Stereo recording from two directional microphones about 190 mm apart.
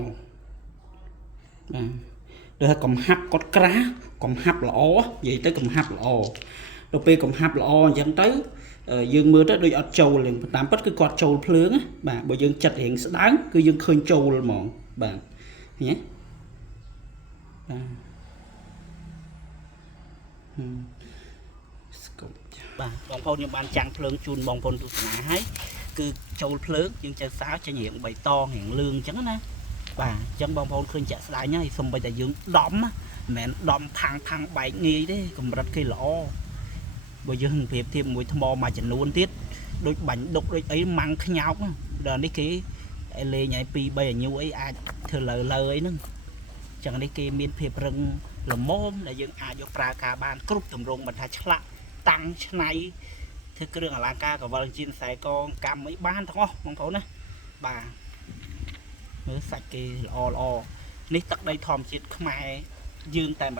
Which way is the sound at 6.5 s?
70° right (ahead or behind).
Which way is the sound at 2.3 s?
65° right (ahead or behind).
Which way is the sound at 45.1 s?
45° right (ahead or behind).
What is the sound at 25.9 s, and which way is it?
Speech, 50° right (ahead or behind).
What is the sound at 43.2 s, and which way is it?
Speech, 45° right (ahead or behind).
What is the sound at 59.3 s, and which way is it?
Speech, 40° right (ahead or behind).